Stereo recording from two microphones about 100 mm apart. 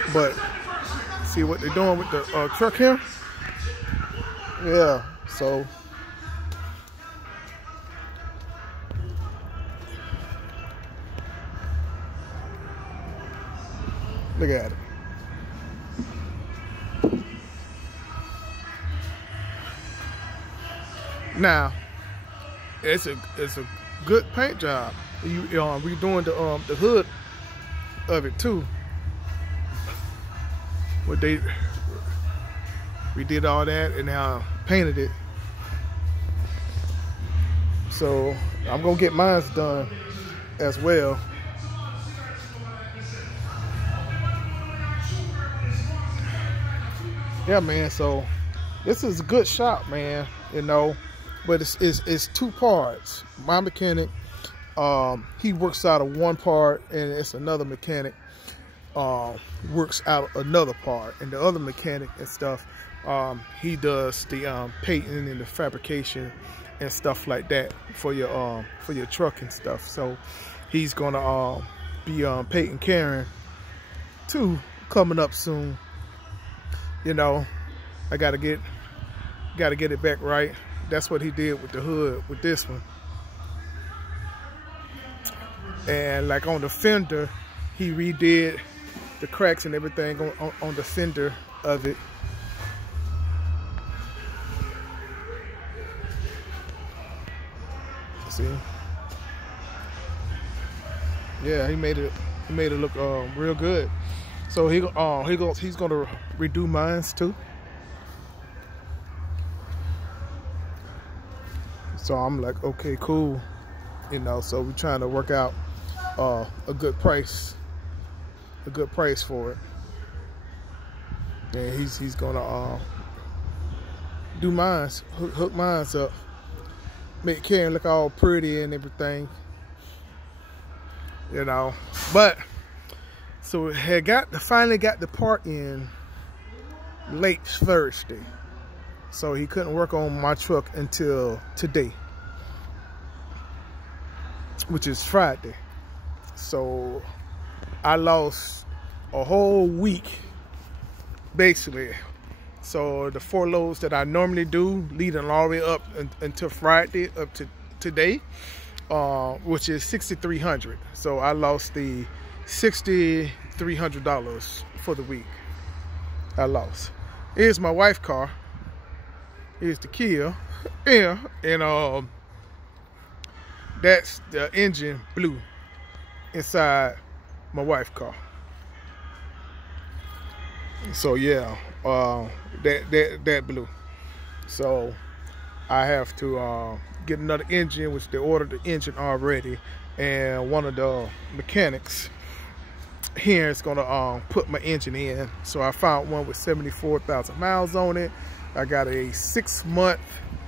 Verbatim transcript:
But see what they're doing with the uh, truck here? Yeah, so look at it. Now, it's a it's a good paint job. You uh, redoing the um the hood of it too. What they we did all that and now painted it. So I'm gonna get mine done as well. Yeah, man. So this is a good shop, man. You know, but it's it's, it's two parts. My mechanic, um, he works out of one part, and it's another mechanic uh, works out another part, and the other mechanic and stuff, um, he does the um, painting and the fabrication and stuff like that for your um, for your truck and stuff. So he's gonna uh, be um, painting Karen too coming up soon. You know, I gotta get gotta get it back right. That's what he did with the hood with this one. And like on the fender, he redid the cracks and everything on, on, on the fender of it. See? Yeah, he made it. He made it look uh, real good. So he uh, he goes. He's gonna redo mines too. So I'm like, okay, cool. You know, so we're trying to work out uh, a good price, a good price for it. And he's he's gonna uh, do mines, hook, hook mines up, make Karen look all pretty and everything. You know, but so it had got the finally got the part in late Thursday. So he couldn't work on my truck until today, which is Friday. So I lost a whole week, basically. So the four loads that I normally do, leading all the way up until Friday, up to today, uh, which is sixty-three hundred dollars. So I lost the sixty-three hundred dollars for the week. I lost. Here's my wife's car. Here's the Kia, yeah, and um, that's the engine blew inside my wife's car. So yeah, uh, that that that blew. So I have to uh, get another engine, which they ordered the engine already, and one of the mechanics here is gonna uh, put my engine in. So I found one with seventy-four thousand miles on it. I got a six month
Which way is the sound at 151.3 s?
15° left (ahead or behind).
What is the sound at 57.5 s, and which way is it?
Speech, 40° left (ahead or behind).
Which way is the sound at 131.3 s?
25° left (ahead or behind).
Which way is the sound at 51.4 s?
50° left (ahead or behind).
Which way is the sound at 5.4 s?
50° left (ahead or behind).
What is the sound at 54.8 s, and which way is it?
Speech, 35° left (ahead or behind).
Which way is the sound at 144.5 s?
25° left (ahead or behind).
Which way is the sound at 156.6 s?
20° left (ahead or behind).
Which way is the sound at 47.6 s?
45° left (ahead or behind).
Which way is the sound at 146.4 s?
45° left (ahead or behind).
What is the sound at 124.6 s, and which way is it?
Speech, 40° left (ahead or behind).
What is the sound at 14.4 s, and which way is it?
Speech, 35° left (ahead or behind).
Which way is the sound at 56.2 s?
50° left (ahead or behind).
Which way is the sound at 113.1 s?
15° left (ahead or behind).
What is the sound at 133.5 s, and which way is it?
Speech, 10° left (ahead or behind).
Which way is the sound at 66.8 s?
20° left (ahead or behind).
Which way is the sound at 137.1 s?
30° left (ahead or behind).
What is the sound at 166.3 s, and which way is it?
Speech, centre (ahead or behind).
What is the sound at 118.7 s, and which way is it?
Speech, 50° left (ahead or behind).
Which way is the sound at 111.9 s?
30° left (ahead or behind).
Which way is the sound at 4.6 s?
35° left (ahead or behind).